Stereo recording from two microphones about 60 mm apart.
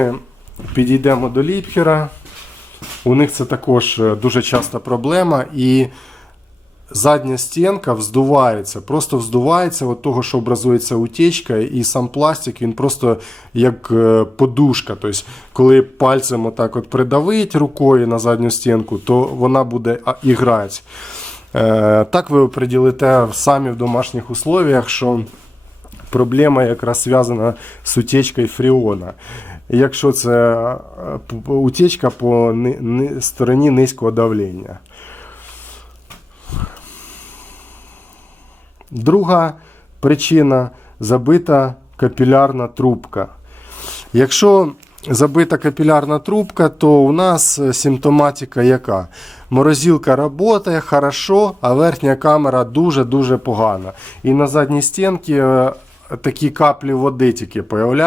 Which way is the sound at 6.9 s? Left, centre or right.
Centre.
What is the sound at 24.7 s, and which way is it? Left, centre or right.
Speech, centre.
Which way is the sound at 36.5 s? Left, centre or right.
Left.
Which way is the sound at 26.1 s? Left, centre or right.
Left.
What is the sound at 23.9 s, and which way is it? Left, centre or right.
Speech, left.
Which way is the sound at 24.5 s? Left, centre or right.
Left.